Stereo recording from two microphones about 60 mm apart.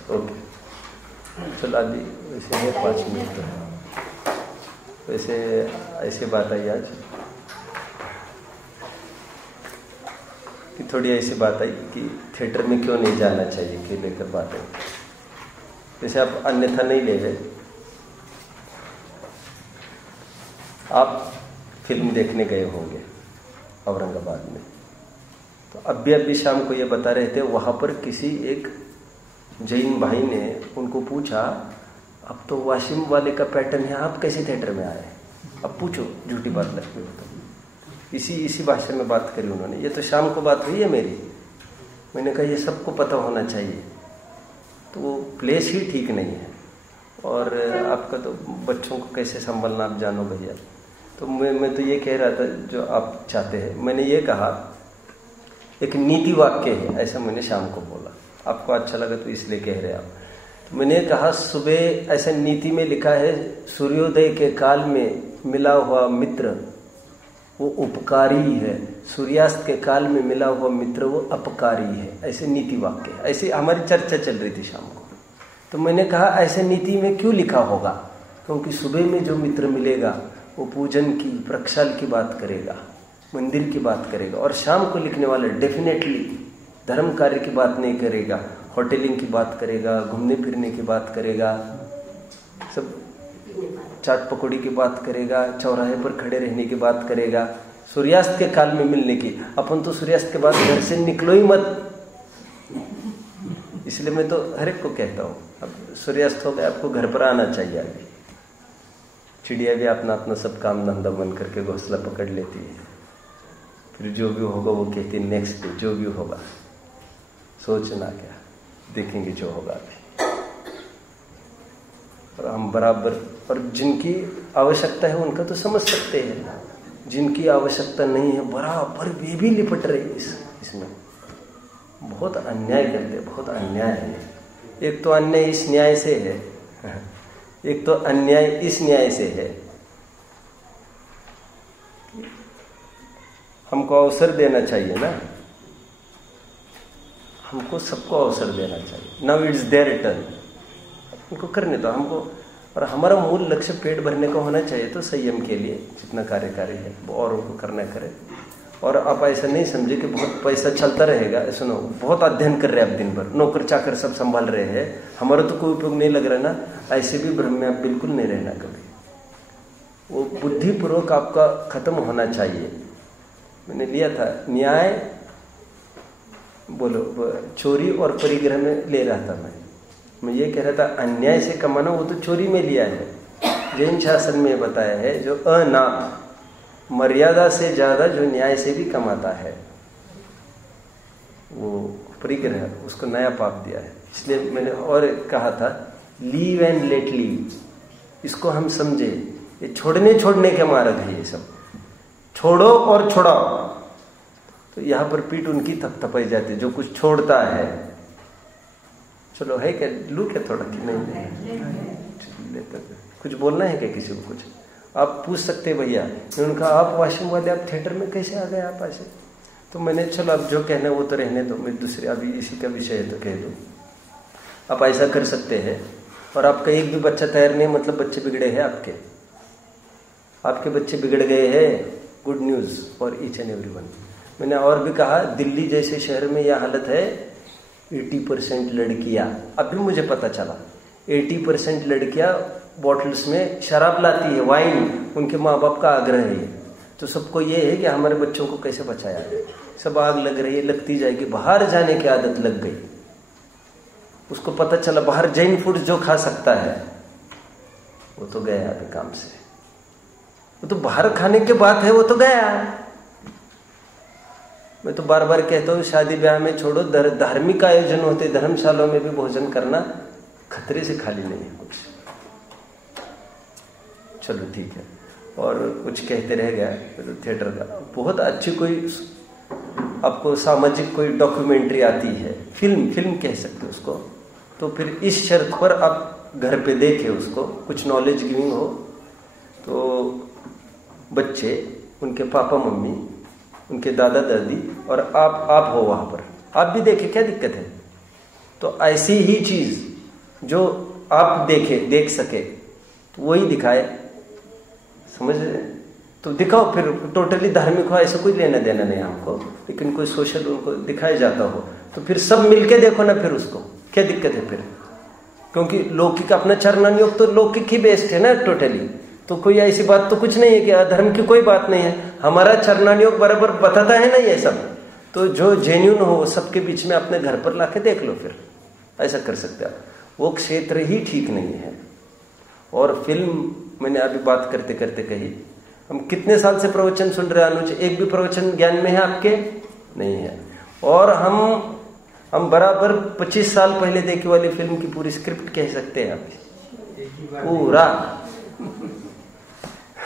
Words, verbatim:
Okay, चलो आदि वैसे है पाँच मिनट है। वैसे ऐसी बात आई आज कि थोड़ी ऐसी बात आई कि थिएटर में क्यों नहीं जाना चाहिए कि लेकर बात आई। जैसे आप अन्यथा नहीं ले गए, आप फिल्म देखने गए होंगे औरंगाबाद में, तो अभी अभी शाम को ये बता रहे थे वहां पर किसी एक जैन भाई ने उनको पूछा, अब तो वाशिम वाले का पैटर्न है, आप कैसे थिएटर में आए, अब पूछो, झूठी बात लगती हो तो। इसी इसी भाषा में बात करी उन्होंने। ये तो शाम को बात हुई है मेरी। मैंने कहा ये सबको पता होना चाहिए, तो वो प्लेस ही ठीक नहीं है, और आपका तो बच्चों को कैसे संभालना आप जानो भैया। तो मैं मैं तो ये कह रहा था जो आप चाहते हैं। मैंने ये कहा एक नीति वाक्य है, ऐसा मैंने शाम को बोला, आपको अच्छा लगा तो इसलिए कह रहे आप। तो मैंने कहा सुबह ऐसा नीति में लिखा है, सूर्योदय के काल में मिला हुआ मित्र वो उपकारी है, सूर्यास्त के काल में मिला हुआ मित्र वो अपकारी है, ऐसे नीति वाक्य है। ऐसे हमारी चर्चा चल रही थी शाम को। तो मैंने कहा ऐसे नीति में क्यों लिखा होगा, क्योंकि सुबह में जो मित्र मिलेगा वो पूजन की, प्रक्षाल की बात करेगा, मंदिर की बात करेगा, और शाम को लिखने वाला डेफिनेटली धर्म कार्य की बात नहीं करेगा, होटलिंग की बात करेगा, घूमने फिरने की बात करेगा, सब चाट पकौड़ी की बात करेगा, चौराहे पर खड़े रहने की बात करेगा, सूर्यास्त के काल में मिलने की। अपन तो सूर्यास्त के बाद घर से निकलो ही मत, इसलिए मैं तो हर एक को कहता हूँ अब सूर्यास्त हो गया आपको घर पर आना चाहिए। अभी चिड़िया भी अपना अपना सब काम धंधा बंद करके घोंसला पकड़ लेती है, फिर जो भी होगा वो कहती है नेक्स्ट डे जो भी होगा, सोचना क्या, देखेंगे जो होगा अभी। और हम बराबर, और जिनकी आवश्यकता है उनका तो समझ सकते हैं, जिनकी आवश्यकता नहीं है बराबर वे भी लिपट रहे इस इसमें। बहुत अन्याय करते, बहुत अन्याय है। एक तो अन्याय इस न्याय से है, एक तो अन्याय इस न्याय से है, हमको अवसर देना चाहिए ना, हमको सबको अवसर देना चाहिए। नाउ इट्स देयर टर्न, उनको करने दो हमको। और हमारा मूल लक्ष्य पेट भरने का होना चाहिए, तो संयम के लिए जितना कार्यकारी है वो और उनको करना करे। और आप ऐसा नहीं समझे कि बहुत पैसा चलता रहेगा। सुनो, बहुत अध्ययन कर रहे हैं आप दिन भर, नौकर चाकर सब संभाल रहे हैं, हमारा तो कोई उपयोग नहीं लग रहा ना, ऐसे भी भ्रम में आप बिल्कुल नहीं रहना कभी। वो बुद्धिपूर्वक आपका खत्म होना चाहिए। मैंने लिया था न्याय, बोलो चोरी और परिग्रह में ले रहा था मैं मैं ये कह रहा था अन्याय से कमाना वो तो चोरी में लिया है। जैन शासन में बताया है जो अनाप, मर्यादा से ज्यादा जो न्याय से भी कमाता है वो परिग्रह, उसको नया पाप दिया है। इसलिए मैंने और कहा था लीव एंड लेट लीव, इसको हम समझे, ये छोड़ने छोड़ने के मार्ग है, ये सब छोड़ो और छोड़ाओ। तो यहाँ पर पीठ उनकी थपथपाई जाती है जो कुछ छोड़ता है। चलो है क्या, लू क्या थोड़ा कि नहीं, नहीं लेते कुछ बोलना है क्या किसी को? कुछ आप पूछ सकते भैया। उन्होंने कहा आप वॉशरूम वाले आप थिएटर में कैसे आ गए आप ऐसे? तो मैंने चलो अब जो कहना है वो तो रहने दो, मैं दूसरे अभी इसी का विषय है तो कह दो। आप ऐसा कर सकते हैं, और आपका एक भी बच्चा तैयार नहीं, मतलब बच्चे बिगड़े हैं आपके, आपके बच्चे बिगड़ गए हैं। Good news for each and every one. मैंने और भी कहा दिल्ली जैसे शहर में यह हालत है, अस्सी परसेंट लड़कियां, अभी मुझे पता चला अस्सी परसेंट लड़कियां बॉटल्स में शराब लाती है, वाइन, उनके माँ बाप का आग्रह है। तो सबको ये है कि हमारे बच्चों को कैसे बचाया जाए। सब आग लग रही है, लगती जाएगी, बाहर जाने की आदत लग गई। उसको पता चला बाहर जैन फूड जो खा सकता है वो तो गया अभी काम से, वो तो बाहर खाने की बात है, वो तो गया। मैं तो बार बार कहता हूँ शादी ब्याह में छोड़ो, धार्मिक आयोजन होते धर्मशालाओं में भी भोजन करना खतरे से खाली नहीं है कुछ। चलो ठीक है, और कुछ कहते रह गया तो थिएटर का बहुत अच्छी कोई आपको सामाजिक कोई डॉक्यूमेंट्री आती है, फिल्म फिल्म कह सकते हो उसको, तो फिर इस शर्त पर आप घर पे देखें उसको, कुछ नॉलेज गिविंग हो। तो बच्चे, उनके पापा मम्मी, उनके दादा दादी और आप आप हो वहां पर, आप भी देखें, क्या दिक्कत है? तो ऐसी ही चीज जो आप देखे देख सके तो वही दिखाए, समझ रहे? तो दिखाओ, फिर टोटली धार्मिक हो ऐसा कोई लेना देना नहीं हमको, लेकिन कोई सोशल उनको दिखाया जाता हो तो फिर सब मिलके देखो ना, फिर उसको क्या दिक्कत है फिर? क्योंकि लौकिक अपना चरणानुयोग तो लौकिक ही बेस्ड है ना टोटली, तो कोई ऐसी बात तो कुछ नहीं है कि अधर्म की कोई बात नहीं है। हमारा चरणानुयोग बराबर बताता है ना ये सब, तो जो जेन्युइन हो सबके बीच में अपने घर पर लाके देख लो, फिर ऐसा कर सकते आप। वो क्षेत्र ही ठीक नहीं है। और फिल्म मैंने अभी बात करते करते कही, हम कितने साल से प्रवचन सुन रहे हैं अनुज, एक भी प्रवचन ज्ञान में है आपके? नहीं है। और हम हम बराबर पच्चीस साल पहले देखी वाली फिल्म की पूरी स्क्रिप्ट कह सकते हैं आप पूरा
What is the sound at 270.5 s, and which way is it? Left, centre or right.
A man's voice, left.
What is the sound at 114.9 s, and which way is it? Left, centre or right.
A man's voice, left.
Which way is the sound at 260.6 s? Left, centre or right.
Left.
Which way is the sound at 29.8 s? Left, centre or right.
Left.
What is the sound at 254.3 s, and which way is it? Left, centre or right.
A man's voice, left.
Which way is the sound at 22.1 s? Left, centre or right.
Left.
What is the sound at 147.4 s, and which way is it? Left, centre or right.
Cricket, left.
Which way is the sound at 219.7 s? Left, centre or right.
Left.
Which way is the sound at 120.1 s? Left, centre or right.
Centre.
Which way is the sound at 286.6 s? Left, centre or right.
Left.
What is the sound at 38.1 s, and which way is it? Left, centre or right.
Speech, left.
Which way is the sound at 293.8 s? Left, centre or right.
Left.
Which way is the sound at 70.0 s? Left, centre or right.
Left.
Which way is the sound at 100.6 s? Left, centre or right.
Centre.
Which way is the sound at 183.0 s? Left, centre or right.
Centre.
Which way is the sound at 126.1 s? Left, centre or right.
Left.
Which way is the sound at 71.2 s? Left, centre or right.
Left.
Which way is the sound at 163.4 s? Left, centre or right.
Left.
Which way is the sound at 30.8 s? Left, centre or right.
Centre.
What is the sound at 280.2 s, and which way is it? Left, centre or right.
A man's voice, left.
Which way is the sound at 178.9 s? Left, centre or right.
Left.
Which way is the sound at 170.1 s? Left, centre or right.
Left.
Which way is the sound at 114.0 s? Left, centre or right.
Left.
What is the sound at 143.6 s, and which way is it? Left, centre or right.
Speech, left.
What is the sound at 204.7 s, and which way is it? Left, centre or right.
A man's voice, left.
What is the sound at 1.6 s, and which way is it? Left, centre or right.
A man's voice, left.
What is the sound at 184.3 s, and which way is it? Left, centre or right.
Speech, left.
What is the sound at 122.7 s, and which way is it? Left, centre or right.
A man's voice, left.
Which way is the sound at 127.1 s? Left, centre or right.
Left.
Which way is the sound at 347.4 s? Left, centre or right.
Left.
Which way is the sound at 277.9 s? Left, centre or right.
Left.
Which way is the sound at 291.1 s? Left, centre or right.
Left.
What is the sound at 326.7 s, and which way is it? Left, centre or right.
A man's voice, left.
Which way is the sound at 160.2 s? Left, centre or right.
Left.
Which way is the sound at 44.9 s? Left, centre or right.
Left.